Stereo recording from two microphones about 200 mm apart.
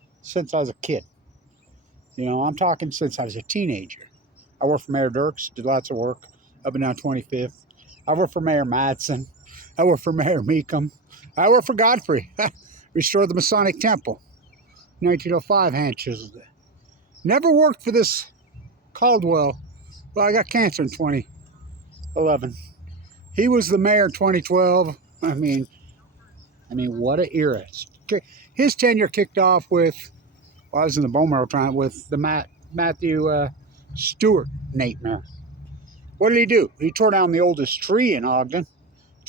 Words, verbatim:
since I was a kid. You know, I'm talking since I was a teenager. I worked for Mayor Dirks, did lots of work up and down twenty-fifth. I worked for Mayor Madsen. I worked for Mayor Meekum. I worked for Godfrey. Restored the Masonic Temple. nineteen oh five, hand chiseled it. Never worked for this Caldwell. Well, I got cancer in twenty eleven. He was the mayor in twenty twelve. I mean, I mean, what an era. His tenure kicked off with, well, I was in the bone marrow time with the Matt, Matthew uh, Stewart nightmare. What did he do? He tore down the oldest tree in Ogden,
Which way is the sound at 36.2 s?
45° right (ahead or behind).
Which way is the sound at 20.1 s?
45° right (ahead or behind).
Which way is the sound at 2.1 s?
35° right (ahead or behind).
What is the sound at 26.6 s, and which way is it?
Speech, 45° right (ahead or behind).